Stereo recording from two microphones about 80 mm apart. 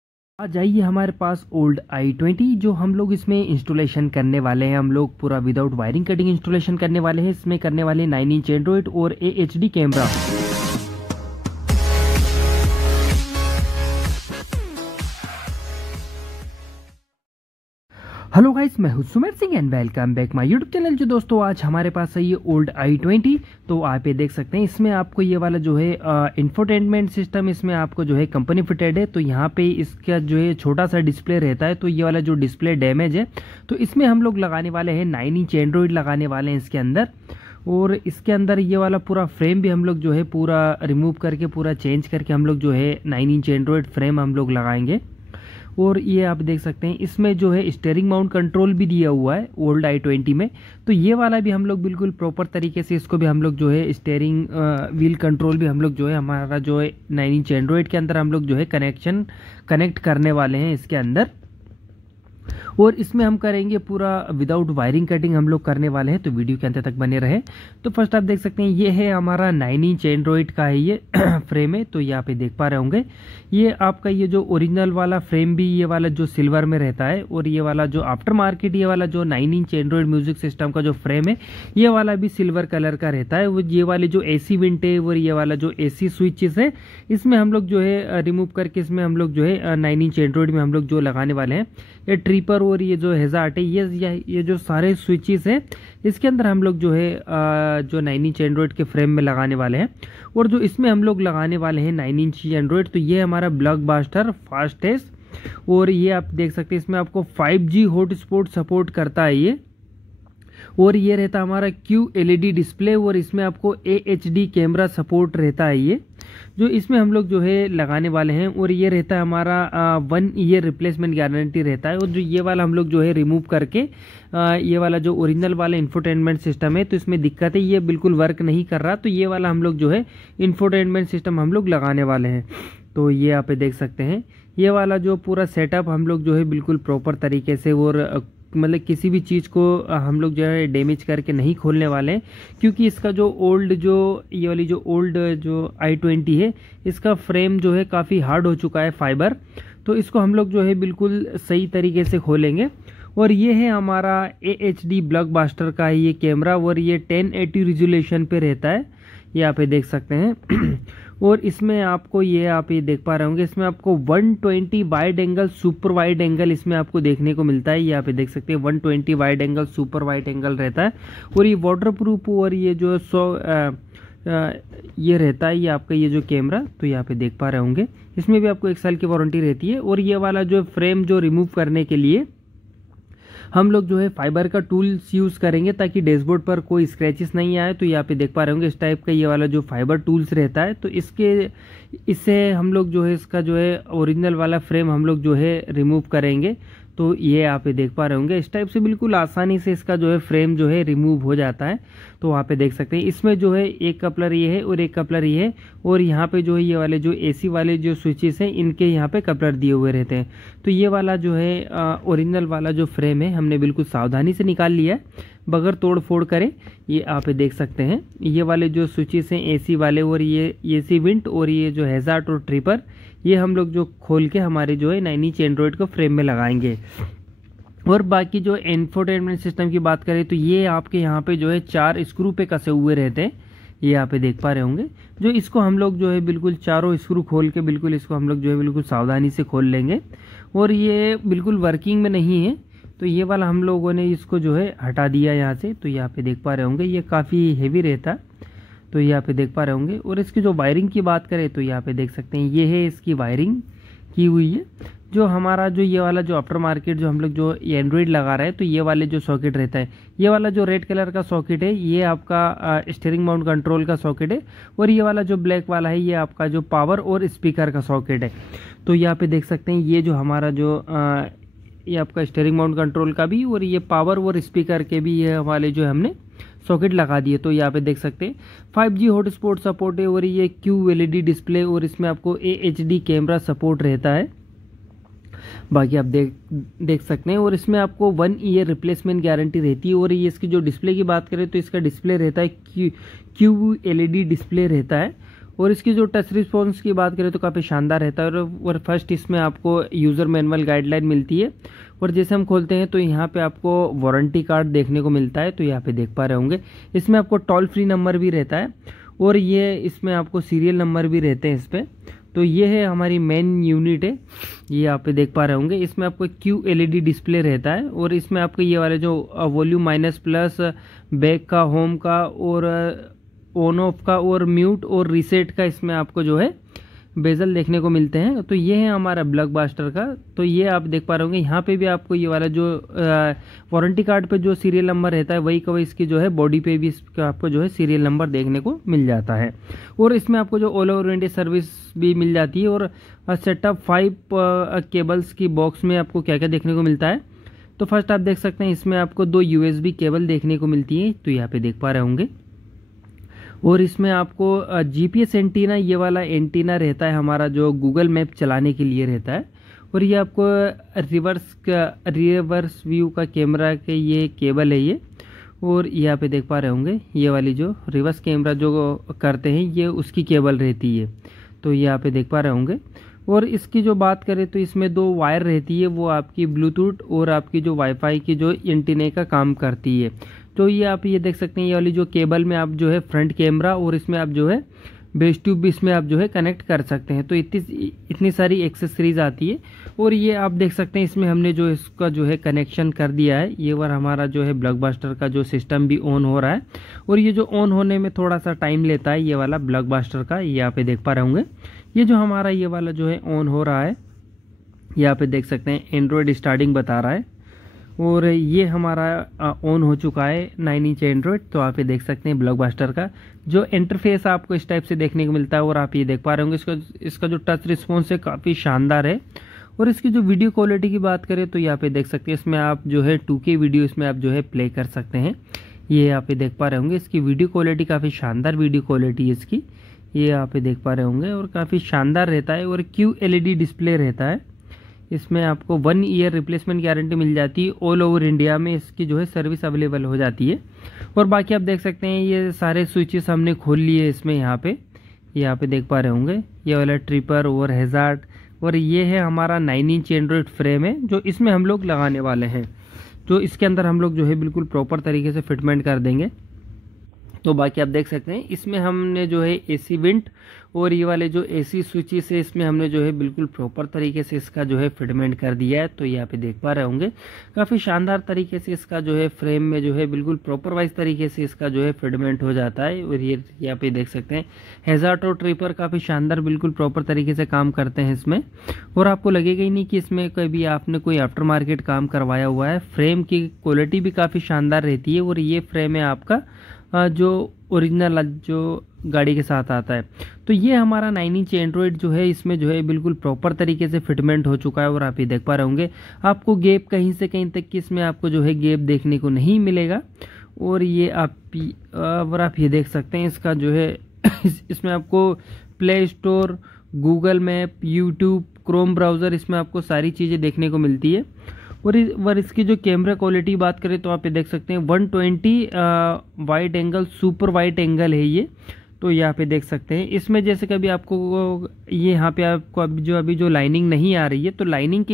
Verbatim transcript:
आ जाइए हमारे पास old I twenty जो हम लोग इसमें इंस्टॉलेशन करने वाले हैं। हम लोग पूरा विदाउट वायरिंग कटिंग इंस्टॉलेशन करने वाले हैं। इसमें करने वाले नाइन इंच एंड्रॉइड और A H D camera. Hello guys, मैं हूं Sumer Singh and welcome back my YouTube channel. जो दोस्तों आज हमारे पास है ये ओल्ड आई ट्वेंटी। तो आप ये देख सकते हैं इसमें आपको ये वाला जो है इंफोटेनमेंट सिस्टम इसमें आपको जो है कंपनी फिटेड है। तो यहाँ पे इसका जो है छोटा सा डिस्प्ले रहता है। तो ये वाला जो डिस्प्ले डैमेज है तो इसमें हम लोग लगाने वाले हैं नाइन इंच एंड्रॉइड लगाने वाले हैं इसके अंदर। और इसके अंदर ये वाला पूरा फ्रेम भी हम लोग जो है पूरा रिमूव करके पूरा चेंज करके हम लोग जो है नाइन इंच एंड्रॉइड फ्रेम हम लोग लगाएंगे। और ये आप देख सकते हैं इसमें जो है स्टीयरिंग माउंट कंट्रोल भी दिया हुआ है ओल्ड आई ट्वेंटी में। तो ये वाला भी हम लोग बिल्कुल प्रॉपर तरीके से इसको भी हम लोग जो है स्टीयरिंग व्हील कंट्रोल भी हम लोग जो है हमारा जो है नाइन इंच एंड्रॉइड के अंदर हम लोग जो है कनेक्शन कनेक्ट करने वाले हैं इसके अंदर। और इसमें हम करेंगे पूरा विदाउट वायरिंग कटिंग हम लोग करने वाले हैं। तो वीडियो के अंत तक बने रहे। तो फर्स्ट आप देख सकते हैं ये है हमारा नाइन इंच एंड्रॉइड का है ये फ्रेम है। तो यहाँ पे देख पा रहे होंगे ये आपका ये जो ओरिजिनल वाला फ्रेम भी ये वाला जो सिल्वर में रहता है। और ये वाला जो आफ्टर मार्केट ये वाला जो nine inch Android music system का जो फ्रेम है ये वाला भी सिल्वर कलर का रहता है। वो ये वाले जो एसी विंट है और ये वाला जो एसी स्विचेस है इसमें हम लोग जो है रिमूव करके इसमें हम लोग जो है नाइन इंच एंड्रॉइड में हम लोग जो लगाने वाले हैं। ये ट्रिपर और ये जो हेजार्ट है ये ये जो सारे स्विचेस है इसके अंदर हम लोग जो है आ, जो नाइन इंच एंड्रॉइड के फ्रेम में लगाने वाले हैं। और जो इसमें हम लोग लगाने वाले हैं नाइन इंच एंड्रॉइड तो ये हमारा ब्लॉकबस्टर फास्टेस्ट। और ये आप देख सकते हैं इसमें आपको फाइव जी हॉटस्पॉट सपोर्ट करता है ये। और ये रहता हमारा क्यू एलईडी डिस्प्ले और इसमें आपको A H D camera support रहता है ये जो इसमें हम लोग जो है लगाने वाले हैं। और ये रहता है हमारा वन ईयर रिप्लेसमेंट गारंटी रहता है। और जो ये वाला हम लोग जो है रिमूव करके आ, ये वाला जो ओरिजिनल वाला इंफोटेनमेंट सिस्टम है तो इसमें दिक्कत है ये बिल्कुल वर्क नहीं कर रहा। तो ये वाला हम लोग जो है इंफोटेनमेंट सिस्टम हम लोग लगाने वाले हैं। तो ये आप देख सकते हैं ये वाला जो पूरा सेटअप हम लोग जो है बिल्कुल प्रॉपर तरीके से और मतलब किसी भी चीज़ को हम लोग जो है डैमेज करके नहीं खोलने वाले हैं। क्योंकि इसका जो ओल्ड जो ये वाली जो ओल्ड जो आई ट्वेंटी है इसका फ्रेम जो है काफ़ी हार्ड हो चुका है फाइबर। तो इसको हम लोग जो है बिल्कुल सही तरीके से खोलेंगे। और ये है हमारा ए एच डी ब्लॉकबस्टर का ये कैमरा और ये टेन एटी रिजोल्यूशन पे रहता है। ये आप देख सकते हैं। और इसमें आपको ये आप ये देख पा रहे होंगे इसमें आपको one twenty wide angle super wide angle इसमें आपको देखने को मिलता है। ये आप देख सकते हैं one twenty wide angle super wide angle रहता है। और ये वाटरप्रूफ और ये जो सौ आ, आ, ये रहता है ये आपका ये जो कैमरा तो यहाँ पे देख पा रहे होंगे इसमें भी आपको एक साल की वारंटी रहती है। और ये वाला जो फ्रेम जो रिमूव करने के लिए हम लोग जो है फाइबर का टूल्स यूज़ करेंगे ताकि डैशबोर्ड पर कोई स्क्रैचेस नहीं आए। तो यहाँ पे देख पा रहे होंगे इस टाइप का ये वाला जो फाइबर टूल्स रहता है। तो इसके इससे हम लोग जो है इसका जो है ओरिजिनल वाला फ्रेम हम लोग जो है रिमूव करेंगे। तो ये आप देख पा रहे होंगे इस टाइप से बिल्कुल आसानी से इसका जो है फ्रेम जो है रिमूव हो जाता है। तो वहाँ पे देख सकते हैं इसमें जो है एक कपलर ये है और एक कपलर ये है। और यहाँ पे जो है ये वाले जो एसी वाले जो स्विचेस हैं इनके यहाँ पे कपलर दिए हुए रहते हैं। तो ये वाला जो है ओरिजिनल वाला जो फ्रेम है हमने बिल्कुल सावधानी से निकाल लिया है बगैर तोड़ फोड़ करे। ये आप देख सकते हैं ये वाले जो स्विचेस हैं एसी वाले और ये एसी विंट और ये जो हेजार्ट और ट्रिपर ये हम लोग जो खोल के हमारे जो है नाइन इंच एंड्रॉइड को फ्रेम में लगाएंगे। और बाकी जो इंफोटेनमेंट सिस्टम की बात करें तो ये आपके यहाँ पे जो है चार स्क्रू पे कसे हुए रहते हैं। ये यहाँ पे देख पा रहे होंगे जो इसको हम लोग जो है बिल्कुल चारों स्क्रू खोल के बिल्कुल इसको हम लोग जो है बिल्कुल सावधानी से खोल लेंगे। और ये बिल्कुल वर्किंग में नहीं है तो ये वाला हम लोगों ने इसको जो है हटा दिया यहाँ से। तो यहाँ पे देख पा रहे होंगे ये काफ़ी हेवी रहता है। तो यहाँ पे देख पा रहे होंगे। और इसकी जो वायरिंग की बात करें तो यहाँ पे देख सकते हैं ये है इसकी वायरिंग की हुई है। जो हमारा जो ये वाला जो आफ्टर मार्केट जो हम लोग जो एंड्रॉइड लगा रहे हैं तो ये वाले जो सॉकेट रहता है ये वाला जो रेड कलर का सॉकेट है ये आपका स्टीयरिंग माउंट कंट्रोल का सॉकेट है। और ये वाला जो ब्लैक वाला है ये आपका जो पावर और स्पीकर का सॉकेट है। तो यहाँ पे देख सकते हैं ये जो हमारा जो आ, ये आपका स्टीयरिंग माउंट कंट्रोल का भी और ये पावर और स्पीकर के भी ये वाले जो हमने सॉकेट लगा दिए। तो यहाँ पे देख सकते हैं फाइव जी हॉटस्पॉट सपोर्ट है और ये Q L E D display और इसमें आपको A H D camera support रहता है। बाकी आप देख देख सकते हैं और इसमें आपको वन ईयर रिप्लेसमेंट गारंटी रहती है। और ये इसकी जो डिस्प्ले की बात करें तो इसका डिस्प्ले रहता है Q Q L E D display रहता है। और इसकी जो टच रिस्पॉन्स की बात करें तो काफ़ी शानदार रहता है। और फर्स्ट इसमें आपको यूज़र मैनुअल गाइडलाइन मिलती है और जैसे हम खोलते हैं तो यहाँ पे आपको वारंटी कार्ड देखने को मिलता है। तो यहाँ पे देख पा रहे होंगे इसमें आपको टोल फ्री नंबर भी रहता है और ये इसमें आपको सीरियल नंबर भी रहते हैं इस पर। तो ये है हमारी मेन यूनिट है, ये यहाँ पे देख पा रहे होंगे। इसमें आपको Q L E D display रहता है और इसमें आपको ये वाले जो वॉल्यूम माइनस प्लस बैक का, होम का और ऑन ऑफ का और म्यूट और रीसेट का इसमें आपको जो है बेजल देखने को मिलते हैं। तो ये है हमारा ब्लॉकबस्टर का। तो ये आप देख पा रहे होंगे यहाँ पे भी आपको ये वाला जो वारंटी कार्ड पे जो सीरियल नंबर रहता है वही का वही इसकी जो है बॉडी पे भी इसका आपको जो है सीरियल नंबर देखने को मिल जाता है। और इसमें आपको जो ऑल ओवर इंडिया सर्विस भी मिल जाती है। और सेटअप फाइव केबल्स की बॉक्स में आपको क्या क्या देखने को मिलता है तो फर्स्ट आप देख सकते हैं इसमें आपको दो यू एस बी केबल देखने को मिलती है। तो यहाँ पे देख पा रहे होंगे और इसमें आपको जीपीएस एंटीना, ये वाला एंटीना रहता है हमारा जो गूगल मैप चलाने के लिए रहता है। और ये आपको रिवर्स का रिवर्स व्यू का कैमरा के ये केबल है ये। और यहाँ पे देख पा रहे होंगे ये वाली जो रिवर्स कैमरा जो करते हैं ये उसकी केबल रहती है। तो यहाँ पे देख पा रहे होंगे। और इसकी जो बात करें तो इसमें दो वायर रहती है, वो आपकी ब्लूटूथ और आपकी जो वाईफाई की जो एंटीना का काम करती है। तो ये आप ये देख सकते हैं ये वाली जो केबल में आप जो है फ्रंट कैमरा और इसमें आप जो है बेस ट्यूब भी इसमें आप जो है कनेक्ट कर सकते हैं। तो इतनी इतनी सारी एक्सेसरीज आती है। और ये आप देख सकते हैं इसमें हमने जो इसका जो है कनेक्शन कर दिया है। ये बार हमारा जो है ब्लॉकबस्टर का जो सिस्टम भी ऑन हो रहा है और ये जो ऑन होने में थोड़ा सा टाइम लेता है ये वाला ब्लॉकबस्टर का। यहाँ पे देख पा रहे होंगे ये जो हमारा ये वाला जो है ऑन हो रहा है, यहाँ पे देख सकते हैं एंड्रॉयड स्टार्टिंग बता रहा है और ये हमारा ऑन हो चुका है नाइन इंच एंड्रॉयड। तो आप ये देख सकते हैं ब्लॉकबस्टर का जो इंटरफेस आपको इस टाइप से देखने को मिलता है। और आप ये देख पा रहे होंगे इसका इसका जो टच रिस्पॉन्स है काफ़ी शानदार है। और इसकी जो वीडियो क्वालिटी की बात करें तो यहाँ पे देख सकते हैं इसमें आप जो है टू के वीडियो इसमें आप जो है प्ले कर सकते हैं। ये यहाँ पे देख पा रहे होंगे इसकी वीडियो क्वालिटी काफ़ी शानदार वीडियो क्वालिटी है इसकी, ये यहाँ पे देख पा रहे होंगे और काफ़ी शानदार रहता है। और Q L E D display रहता है। इसमें आपको वन ईयर रिप्लेसमेंट गारंटी मिल जाती है। ऑल ओवर इंडिया में इसकी जो है सर्विस अवेलेबल हो जाती है। और बाकी आप देख सकते हैं ये सारे स्विचेस हमने खोल लिए इसमें। यहाँ पे यहाँ पे देख पा रहे होंगे ये वाला ट्रिपर और हैजार्ड। और ये है हमारा नाइन इंच एंड्रॉयड फ्रेम है जो इसमें हम लोग लगाने वाले हैं, जो इसके अंदर हम लोग जो है बिल्कुल प्रॉपर तरीके से फिटमेंट कर देंगे। तो बाकी आप देख सकते हैं इसमें हमने जो है एसी विंट और ये वाले जो एसी स्विचेस है इसमें हमने जो है बिल्कुल प्रॉपर तरीके से इसका जो है फिटमेंट कर दिया है। तो यहाँ पे देख पा रहे होंगे काफ़ी शानदार तरीके से इसका जो है फ्रेम में जो है बिल्कुल प्रॉपर वाइज तरीके से इसका जो है फिटमेंट हो जाता है। और ये यहाँ पे देख सकते हैं हैजार्ड और ट्रिपर काफ़ी शानदार बिल्कुल प्रॉपर तरीके से काम करते हैं इसमें। और आपको लगेगा ही नहीं कि इसमें कभी आपने कोई आफ्टर मार्केट काम करवाया हुआ है। फ्रेम की क्वालिटी भी काफ़ी शानदार रहती है। और ये फ्रेम है आपका जो ओरिजिनल जो गाड़ी के साथ आता है। तो ये हमारा नाइन इंच एंड्रॉयड जो है इसमें जो है बिल्कुल प्रॉपर तरीके से फिटमेंट हो चुका है। और आप ये देख पा रहे होंगे आपको गैप कहीं से कहीं तक की इसमें आपको जो है गैप देखने को नहीं मिलेगा। और ये आप और आप ये देख सकते हैं इसका जो है इसमें आपको play store, Google map, YouTube, Chrome browser इसमें आपको सारी चीज़ें देखने को मिलती है। और और इसकी जो कैमरा क्वालिटी बात करें तो आप ये देख सकते हैं one twenty wide angle super wide angle है ये। तो यहाँ पे देख सकते हैं इसमें जैसे कभी आपको ये यहाँ पे आपको अभी जो अभी जो लाइनिंग नहीं आ रही है तो लाइनिंग की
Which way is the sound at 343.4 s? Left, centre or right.
Right.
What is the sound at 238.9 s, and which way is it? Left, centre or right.
Speech, right.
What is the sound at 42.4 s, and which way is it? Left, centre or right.
Speech, centre.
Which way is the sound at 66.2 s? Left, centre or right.
Right.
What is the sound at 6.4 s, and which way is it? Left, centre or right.
Speech, right.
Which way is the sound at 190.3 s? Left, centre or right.
Right.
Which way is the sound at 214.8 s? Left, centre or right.
Right.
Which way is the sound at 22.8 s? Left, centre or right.
Right.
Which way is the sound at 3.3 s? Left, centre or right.
Right.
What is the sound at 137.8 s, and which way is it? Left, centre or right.
Speech, centre.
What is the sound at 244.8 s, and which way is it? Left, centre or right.
Speech, right.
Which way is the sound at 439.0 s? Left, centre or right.
Right.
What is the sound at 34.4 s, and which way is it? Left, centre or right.
Speech, right.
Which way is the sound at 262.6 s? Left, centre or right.
Right.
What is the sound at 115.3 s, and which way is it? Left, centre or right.
Speech, right.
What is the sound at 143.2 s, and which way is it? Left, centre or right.
Speech, right.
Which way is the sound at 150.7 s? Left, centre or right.
Right.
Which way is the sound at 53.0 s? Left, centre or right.
Centre.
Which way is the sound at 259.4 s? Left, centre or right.
Right.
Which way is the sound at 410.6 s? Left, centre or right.
Right.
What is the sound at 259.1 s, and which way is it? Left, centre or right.
Speech, centre.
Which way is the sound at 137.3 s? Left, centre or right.
Right.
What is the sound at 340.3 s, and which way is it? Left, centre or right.
Speech, right.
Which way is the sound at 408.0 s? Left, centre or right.
Right.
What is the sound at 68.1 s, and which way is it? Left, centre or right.
Speech, right.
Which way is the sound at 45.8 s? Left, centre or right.
Right.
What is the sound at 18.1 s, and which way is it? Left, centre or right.
Speech, right.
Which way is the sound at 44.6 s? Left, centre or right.
Right.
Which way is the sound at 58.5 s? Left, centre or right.
Right.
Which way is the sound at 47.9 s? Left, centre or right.
Right.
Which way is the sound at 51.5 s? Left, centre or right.
Centre.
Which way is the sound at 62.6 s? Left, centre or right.
Right.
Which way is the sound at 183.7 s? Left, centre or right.
Right.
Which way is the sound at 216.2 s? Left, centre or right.
Right.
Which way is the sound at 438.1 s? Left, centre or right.
Right.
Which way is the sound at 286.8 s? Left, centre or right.
Right.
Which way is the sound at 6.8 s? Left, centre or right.
Right.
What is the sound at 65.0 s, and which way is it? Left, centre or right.
Speech, right.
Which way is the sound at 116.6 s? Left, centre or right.
Right.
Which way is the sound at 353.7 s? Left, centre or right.
Right.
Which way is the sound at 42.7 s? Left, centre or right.
Right.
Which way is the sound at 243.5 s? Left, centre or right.
Centre.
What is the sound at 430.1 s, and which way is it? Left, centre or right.
Speech, right.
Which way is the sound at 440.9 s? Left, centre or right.
Centre.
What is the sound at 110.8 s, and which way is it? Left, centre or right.
Speech, right.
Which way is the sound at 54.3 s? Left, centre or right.
Centre.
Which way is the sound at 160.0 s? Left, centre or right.
Right.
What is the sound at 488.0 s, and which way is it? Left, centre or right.
Speech, right.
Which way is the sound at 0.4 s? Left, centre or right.
Right.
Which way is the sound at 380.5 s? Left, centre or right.
Right.